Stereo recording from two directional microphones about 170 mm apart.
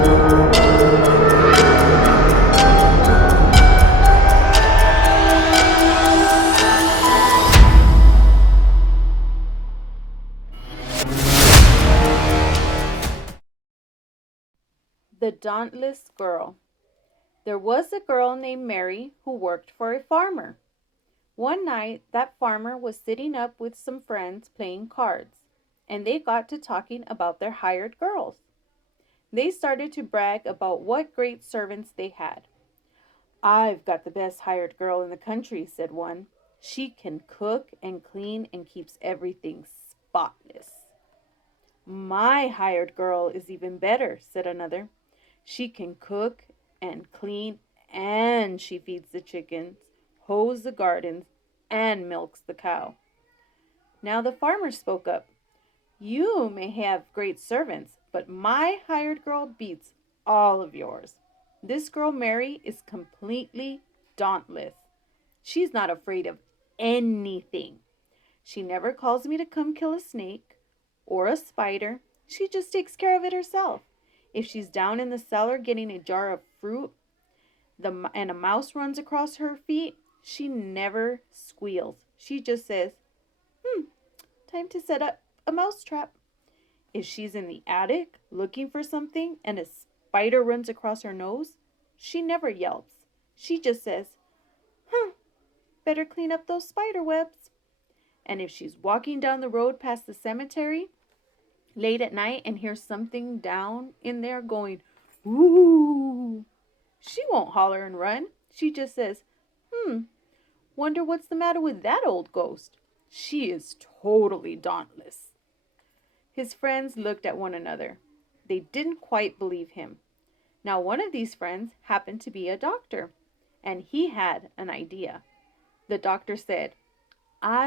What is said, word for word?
The Dauntless Girl. There was a girl named Mary who worked for a farmer. One night, that farmer was sitting up with some friends playing cards, and they got to talking about their hired girls. They started to brag about what great servants they had. "I've got the best hired girl in the country," said one. "She can cook and clean and keeps everything spotless." "My hired girl is even better," said another. "She can cook and clean, and she feeds the chickens, hoes the gardens, and milks the cow." Now the farmer spoke up. "You may have great servants, but my hired girl beats all of yours. This girl Mary is completely dauntless. She's not afraid of anything. She never calls me to come kill a snake or a spider. She just takes care of it herself. If she's down in the cellar getting a jar of fruit the, and a mouse runs across her feet, she never squeals. She just says, hmm, time to set up a mouse trap. If she's in the attic looking for something and a spider runs across her nose, she never yelps. She just says, huh, better clean up those spider webs. And if she's walking down the road past the cemetery late at night and hears something down in there going, ooh, she won't holler and run. She just says, hmm, wonder what's the matter with that old ghost. She is totally dauntless." His friends looked at one another. They didn't quite believe him. Now one of these friends happened to be a doctor, and he had an idea. The doctor said, I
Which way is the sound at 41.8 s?
35° left (ahead or behind).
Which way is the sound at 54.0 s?
35° left (ahead or behind).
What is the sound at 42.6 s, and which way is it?
Speech, 40° left (ahead or behind).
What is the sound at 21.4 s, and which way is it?
Speech, 30° left (ahead or behind).